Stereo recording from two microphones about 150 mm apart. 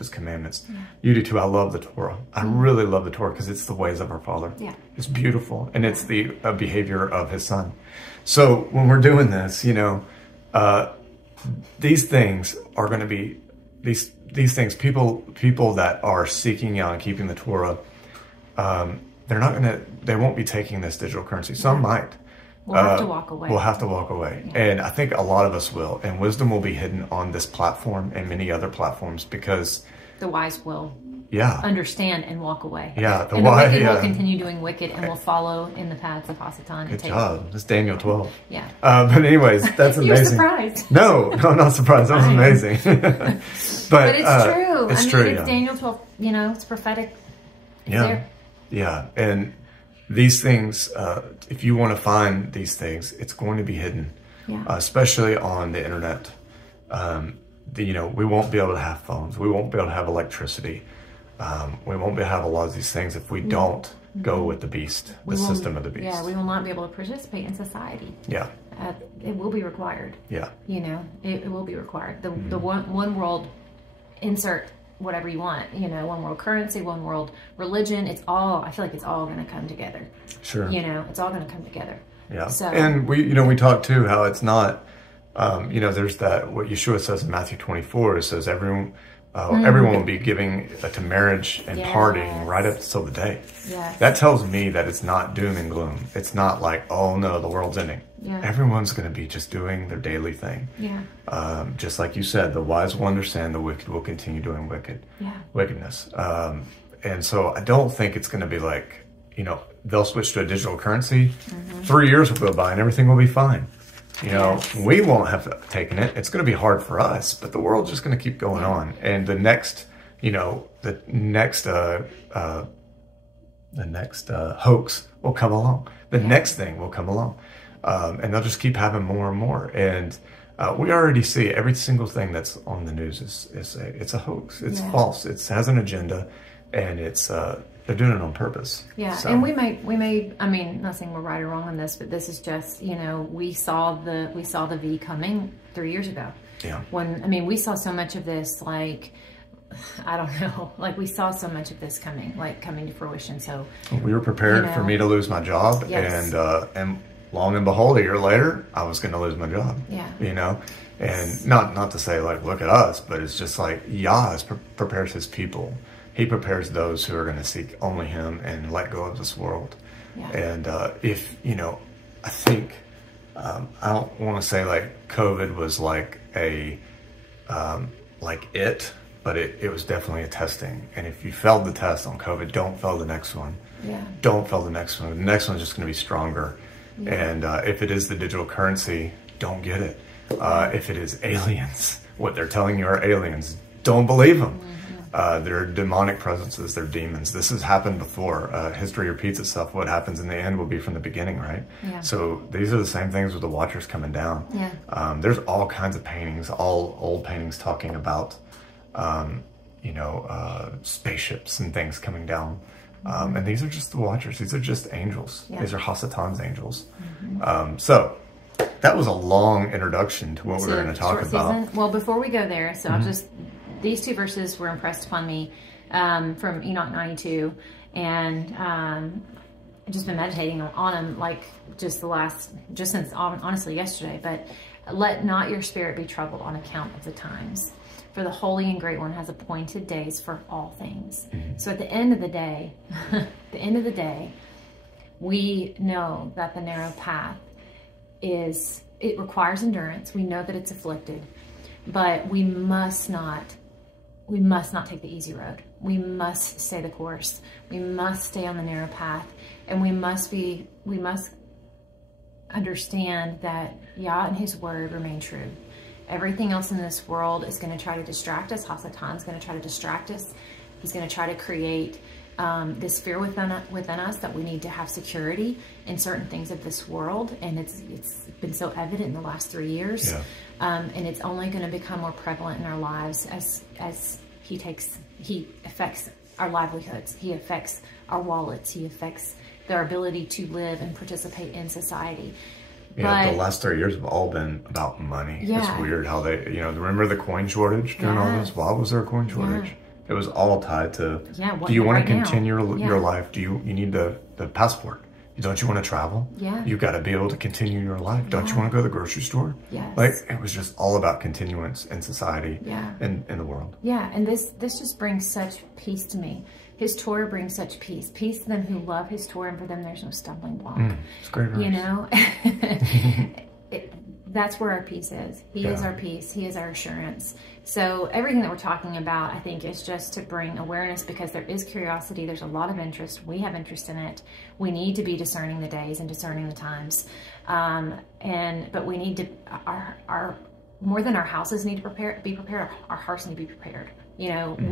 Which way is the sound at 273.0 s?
25° left (ahead or behind).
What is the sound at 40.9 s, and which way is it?
Speech, 5° right (ahead or behind).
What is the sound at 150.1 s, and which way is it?
A woman's voice, 20° left (ahead or behind).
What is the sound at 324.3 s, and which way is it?
A woman's voice, 25° left (ahead or behind).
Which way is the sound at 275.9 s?
25° left (ahead or behind).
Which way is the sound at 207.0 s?
Centre (ahead or behind).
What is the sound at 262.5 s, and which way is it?
A woman's voice, 25° left (ahead or behind).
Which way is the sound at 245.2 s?
25° left (ahead or behind).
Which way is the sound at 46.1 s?
25° left (ahead or behind).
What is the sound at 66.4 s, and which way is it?
A woman's voice, 25° left (ahead or behind).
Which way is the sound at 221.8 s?
20° left (ahead or behind).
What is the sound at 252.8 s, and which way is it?
A woman's voice, 25° left (ahead or behind).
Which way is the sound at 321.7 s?
25° left (ahead or behind).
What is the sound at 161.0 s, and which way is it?
Speech, centre (ahead or behind).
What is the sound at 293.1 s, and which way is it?
A woman's voice, 25° left (ahead or behind).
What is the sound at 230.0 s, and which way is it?
Speech, 25° left (ahead or behind).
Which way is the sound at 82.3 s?
Centre (ahead or behind).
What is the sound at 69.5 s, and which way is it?
Speech, 20° left (ahead or behind).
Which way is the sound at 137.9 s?
5° right (ahead or behind).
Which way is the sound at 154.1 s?
Centre (ahead or behind).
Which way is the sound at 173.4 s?
Centre (ahead or behind).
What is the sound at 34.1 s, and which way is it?
Speech, 25° left (ahead or behind).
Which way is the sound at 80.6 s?
20° left (ahead or behind).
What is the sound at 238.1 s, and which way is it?
Speech, 25° left (ahead or behind).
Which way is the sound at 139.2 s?
25° left (ahead or behind).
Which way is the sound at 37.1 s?
Centre (ahead or behind).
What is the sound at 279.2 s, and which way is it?
A woman's voice, 25° left (ahead or behind).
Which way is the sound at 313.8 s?
25° left (ahead or behind).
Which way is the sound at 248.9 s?
25° left (ahead or behind).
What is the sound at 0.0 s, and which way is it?
Speech, 5° right (ahead or behind).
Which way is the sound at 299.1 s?
5° right (ahead or behind).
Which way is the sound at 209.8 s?
5° right (ahead or behind).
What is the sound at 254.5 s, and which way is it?
A woman's voice, 30° left (ahead or behind).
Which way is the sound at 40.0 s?
25° left (ahead or behind).